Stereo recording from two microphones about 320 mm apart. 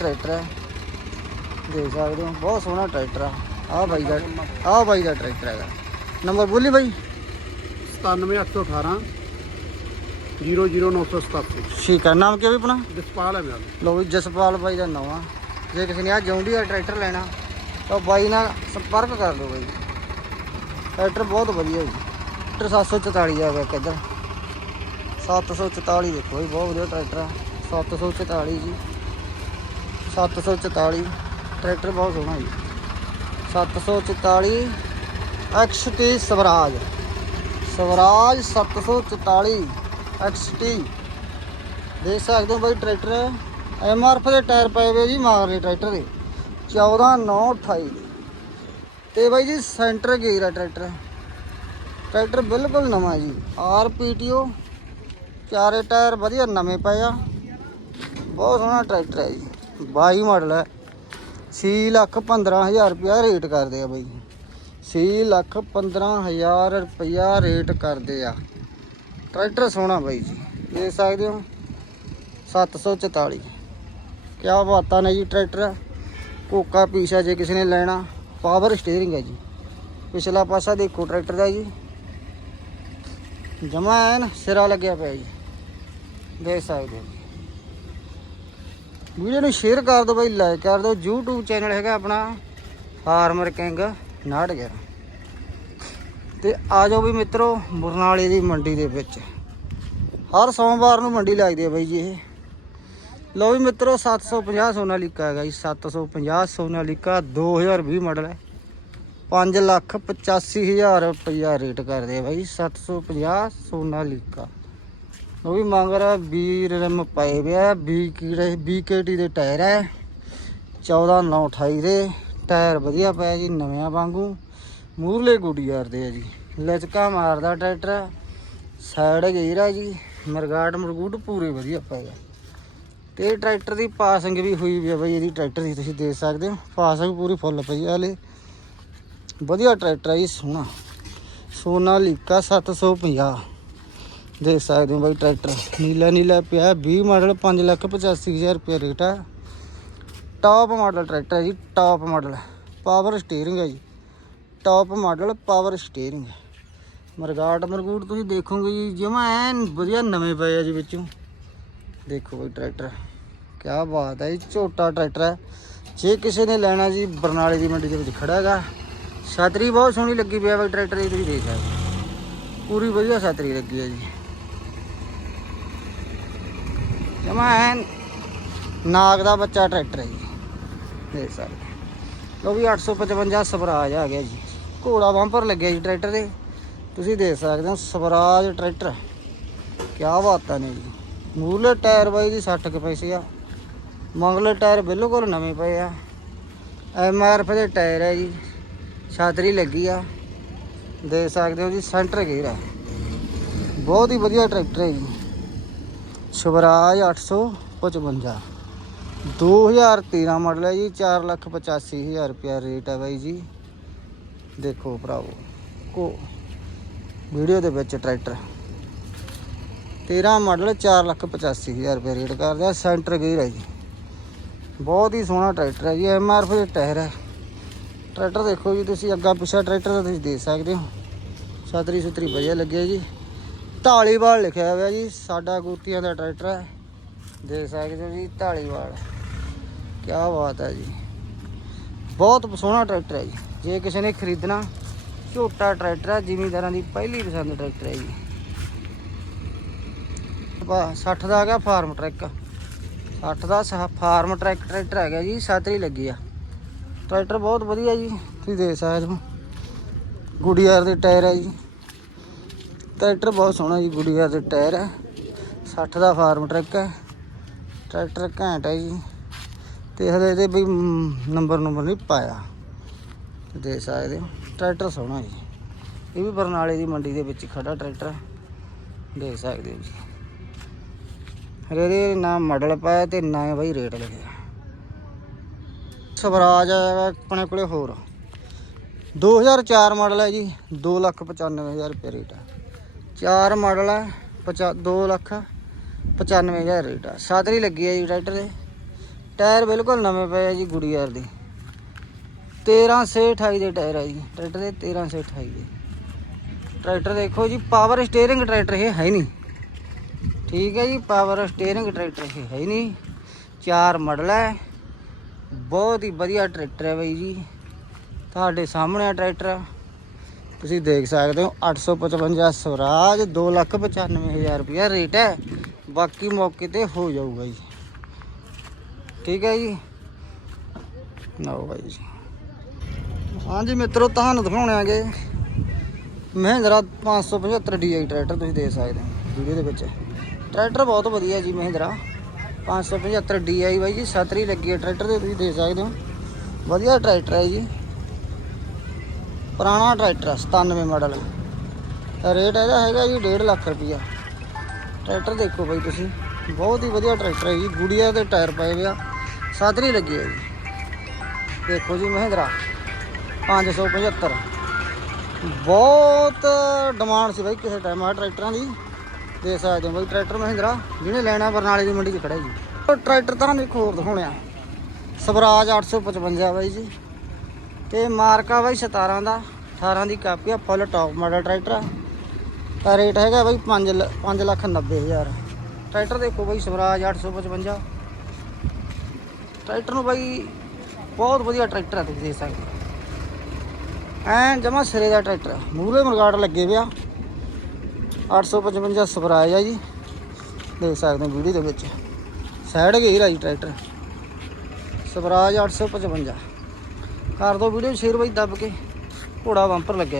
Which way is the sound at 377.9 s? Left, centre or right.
Centre.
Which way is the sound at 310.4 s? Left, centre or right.
Centre.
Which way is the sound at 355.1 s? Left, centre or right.
Centre.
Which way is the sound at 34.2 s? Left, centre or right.
Centre.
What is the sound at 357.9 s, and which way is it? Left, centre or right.
Speech, centre.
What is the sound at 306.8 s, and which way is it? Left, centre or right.
Speech, centre.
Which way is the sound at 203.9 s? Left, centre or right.
Centre.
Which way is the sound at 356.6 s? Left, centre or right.
Centre.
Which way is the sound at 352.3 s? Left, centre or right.
Centre.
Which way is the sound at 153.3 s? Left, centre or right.
Right.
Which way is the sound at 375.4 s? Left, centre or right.
Centre.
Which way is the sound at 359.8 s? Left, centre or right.
Centre.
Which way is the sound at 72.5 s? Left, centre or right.
Centre.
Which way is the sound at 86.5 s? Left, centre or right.
Centre.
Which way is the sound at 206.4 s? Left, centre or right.
Centre.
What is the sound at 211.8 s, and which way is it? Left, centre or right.
Speech, centre.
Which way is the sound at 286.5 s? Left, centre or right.
Centre.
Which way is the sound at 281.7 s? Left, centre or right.
Centre.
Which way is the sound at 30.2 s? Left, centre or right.
Centre.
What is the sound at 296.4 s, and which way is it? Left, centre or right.
Speech, centre.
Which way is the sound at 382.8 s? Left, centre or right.
Centre.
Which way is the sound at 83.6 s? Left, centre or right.
Centre.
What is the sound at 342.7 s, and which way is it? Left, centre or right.
Speech, centre.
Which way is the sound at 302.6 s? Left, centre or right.
Centre.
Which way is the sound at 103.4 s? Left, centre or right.
Centre.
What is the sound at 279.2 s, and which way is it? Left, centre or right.
Speech, centre.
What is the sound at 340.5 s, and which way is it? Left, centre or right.
Speech, centre.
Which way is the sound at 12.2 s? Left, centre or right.
Right.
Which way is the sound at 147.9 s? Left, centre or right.
Right.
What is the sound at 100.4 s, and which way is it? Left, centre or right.
Speech, centre.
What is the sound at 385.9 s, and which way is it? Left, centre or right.
Speech, centre.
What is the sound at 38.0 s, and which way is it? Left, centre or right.
Speech, centre.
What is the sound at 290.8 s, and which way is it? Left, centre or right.
Speech, centre.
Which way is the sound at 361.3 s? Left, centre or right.
Centre.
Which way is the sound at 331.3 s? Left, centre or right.
Centre.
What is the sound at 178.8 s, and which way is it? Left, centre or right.
Speech, centre.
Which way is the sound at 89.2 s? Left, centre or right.
Centre.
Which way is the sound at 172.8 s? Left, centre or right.
Centre.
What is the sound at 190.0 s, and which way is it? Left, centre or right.
Speech, centre.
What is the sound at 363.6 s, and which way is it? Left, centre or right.
Speech, centre.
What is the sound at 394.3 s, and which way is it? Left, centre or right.
Speech, centre.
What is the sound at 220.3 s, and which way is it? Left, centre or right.
Speech, centre.